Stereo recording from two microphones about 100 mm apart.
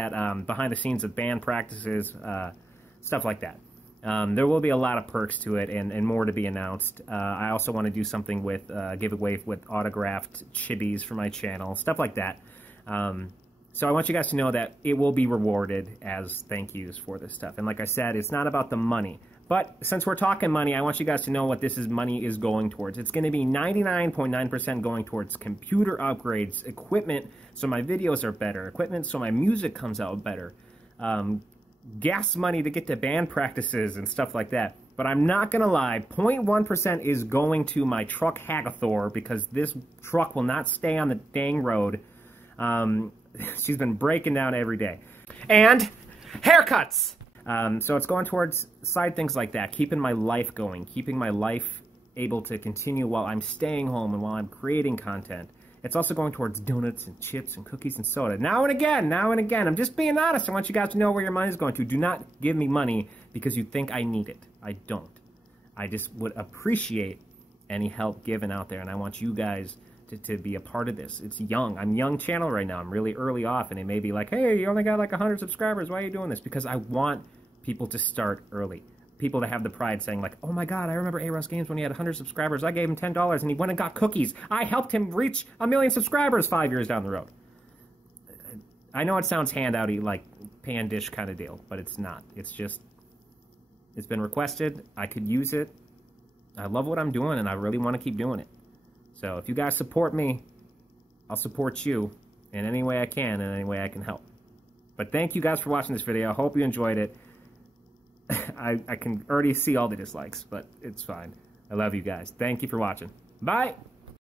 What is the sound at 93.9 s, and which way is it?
Speech, 20° left (ahead or behind).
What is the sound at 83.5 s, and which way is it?
Speech, 10° left (ahead or behind).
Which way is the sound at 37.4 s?
15° left (ahead or behind).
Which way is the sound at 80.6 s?
20° left (ahead or behind).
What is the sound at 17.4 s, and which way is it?
Speech, 15° left (ahead or behind).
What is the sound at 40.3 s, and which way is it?
Speech, 10° left (ahead or behind).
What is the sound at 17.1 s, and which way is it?
Speech, 5° right (ahead or behind).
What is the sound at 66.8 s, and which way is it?
Speech, 5° left (ahead or behind).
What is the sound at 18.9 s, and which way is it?
Speech, 10° left (ahead or behind).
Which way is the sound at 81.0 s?
5° left (ahead or behind).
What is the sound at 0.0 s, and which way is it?
Speech, 15° left (ahead or behind).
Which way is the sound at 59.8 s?
5° left (ahead or behind).